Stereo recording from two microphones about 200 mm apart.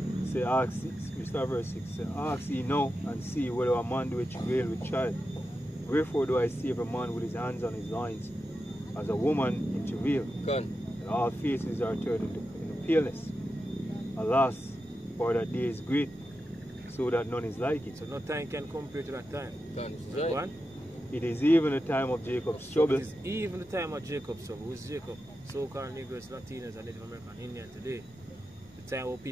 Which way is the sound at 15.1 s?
10° left (ahead or behind).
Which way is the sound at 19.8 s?
30° left (ahead or behind).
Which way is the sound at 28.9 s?
15° right (ahead or behind).